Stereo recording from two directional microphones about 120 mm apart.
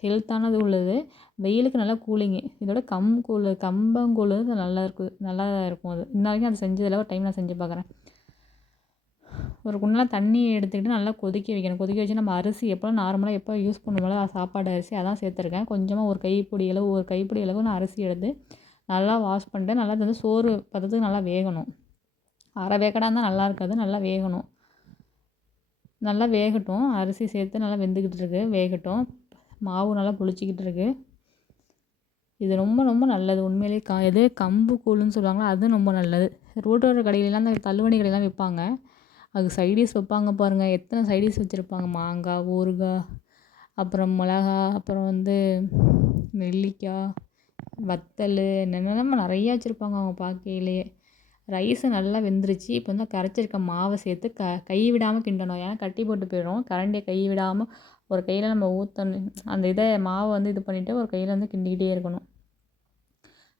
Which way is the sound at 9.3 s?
50° left (ahead or behind).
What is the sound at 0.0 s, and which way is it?
A woman's voice, 55° left (ahead or behind).